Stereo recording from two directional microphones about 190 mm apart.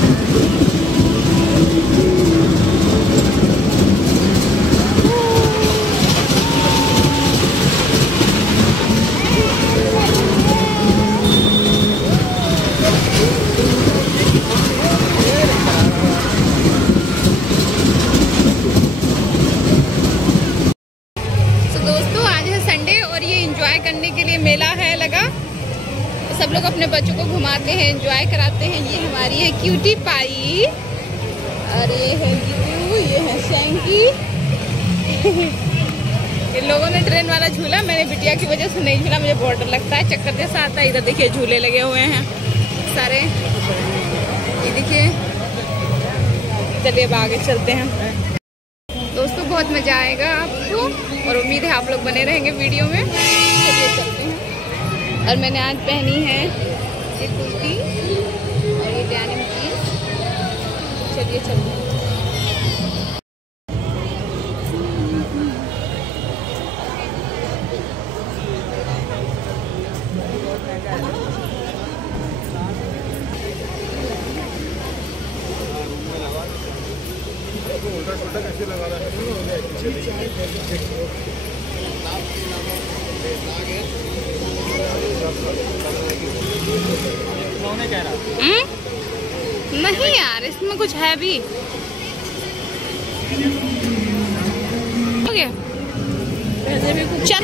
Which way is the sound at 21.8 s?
5° right (ahead or behind).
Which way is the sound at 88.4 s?
5° right (ahead or behind).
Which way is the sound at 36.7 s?
5° right (ahead or behind).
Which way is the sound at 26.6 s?
Centre (ahead or behind).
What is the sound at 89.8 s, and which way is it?
Speech, 5° right (ahead or behind).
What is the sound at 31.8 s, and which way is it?
Speech, 20° left (ahead or behind).